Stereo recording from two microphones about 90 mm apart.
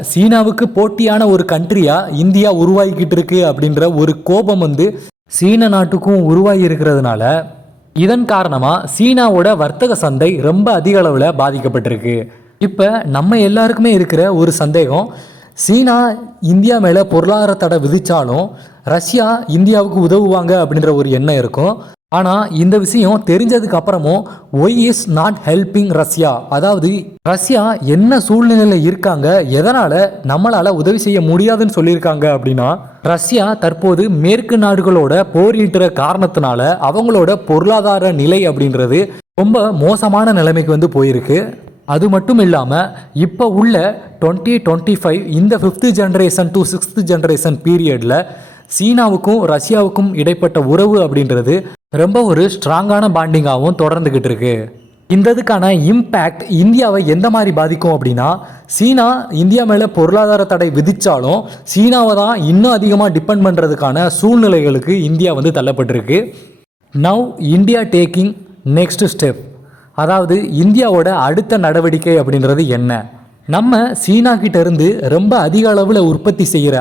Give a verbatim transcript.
சீனாவுக்கு போட்டியான ஒரு கண்ட்ரியா இந்தியா உருவாகிக்கிட்டு இருக்கு அப்படின்ற ஒரு கோபம் வந்து சீன நாட்டுக்கும் உருவாகி இருக்கிறதுனால இதன் காரணமாக சீனாவோட வர்த்தக சந்தை ரொம்ப அதிக அளவில் பாதிக்கப்பட்டிருக்கு. இப்போ நம்ம எல்லாருக்குமே இருக்கிற ஒரு சந்தேகம், சீனா இந்தியா மேலே பொருளாதார தடை விதித்தாலும் ரஷ்யா இந்தியாவுக்கு உதவுவாங்க அப்படின்ற ஒரு எண்ணம் இருக்கும். ஆனால் இந்த விஷயம் தெரிஞ்சதுக்கு அப்புறமும் Y is not helping Russia, அதாவது ரஷ்யா என்ன சூழ்நிலையில் இருக்காங்க, எதனால் நம்மளால் உதவி செய்ய முடியாதுன்னு சொல்லியிருக்காங்க அப்படின்னா, ரஷ்யா தற்போது மேற்கு நாடுகளோட போரிடுற காரணத்தினால அவங்களோட பொருளாதார நிலை அப்படின்றது ரொம்ப மோசமான நிலைமைக்கு வந்து போயிருக்கு. அது மட்டும் இல்லாமல் இப்போ உள்ள டுவெண்ட்டி டுவெண்ட்டி ஃபைவ் இந்த fifth generation to sixth generation பீரியடில் சீனாவுக்கும் ரஷ்யாவுக்கும் இடைப்பட்ட உறவு அப்படின்றது ரொம்ப ஒரு ஸ்ட்ராங்கான பாண்டிங்காகவும் தொடர்ந்துக்கிட்டு இருக்கு. இந்த இதுக்கான இம்பேக்ட் இந்தியாவை எந்த மாதிரி பாதிக்கும் அப்படின்னா, சீனா இந்தியா மேலே பொருளாதார தடை விதித்தாலும் சீனாவை தான் இன்னும் அதிகமாக டிபெண்ட் பண்ணுறதுக்கான சூழ்நிலைகளுக்கு இந்தியா வந்து தள்ளப்பட்டிருக்கு. Now India taking next step, அதாவது இந்தியாவோட அடுத்த நடவடிக்கை அப்படின்றது என்ன? நம்ம சீனா கிட்ட இருந்து ரொம்ப அதிக அளவில் உற்பத்தி செய்கிற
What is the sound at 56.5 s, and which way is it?
A man's voice, 35° left (ahead or behind).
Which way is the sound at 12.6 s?
10° left (ahead or behind).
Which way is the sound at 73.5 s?
Centre (ahead or behind).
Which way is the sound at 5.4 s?
15° left (ahead or behind).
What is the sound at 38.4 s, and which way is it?
A man's voice, 25° left (ahead or behind).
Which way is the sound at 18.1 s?
40° left (ahead or behind).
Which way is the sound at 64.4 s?
25° left (ahead or behind).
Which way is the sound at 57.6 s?
40° left (ahead or behind).